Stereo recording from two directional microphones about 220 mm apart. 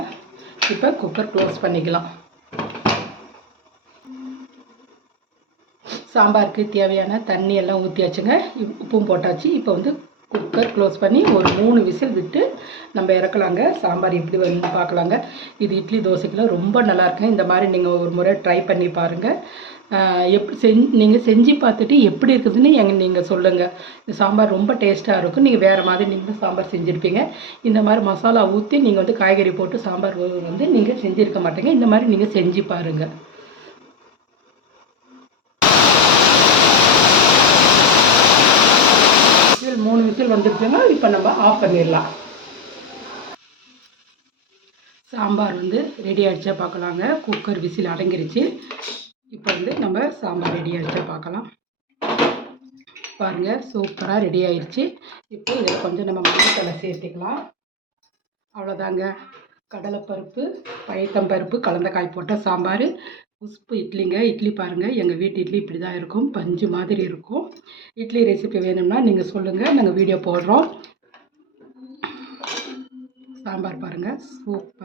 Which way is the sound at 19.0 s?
55° right (ahead or behind).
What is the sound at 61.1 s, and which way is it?
Speech, 50° right (ahead or behind).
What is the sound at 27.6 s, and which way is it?
Speech, 55° right (ahead or behind).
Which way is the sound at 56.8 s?
50° right (ahead or behind).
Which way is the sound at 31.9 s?
50° right (ahead or behind).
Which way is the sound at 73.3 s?
50° right (ahead or behind).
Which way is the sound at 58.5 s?
55° right (ahead or behind).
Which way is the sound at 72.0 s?
50° right (ahead or behind).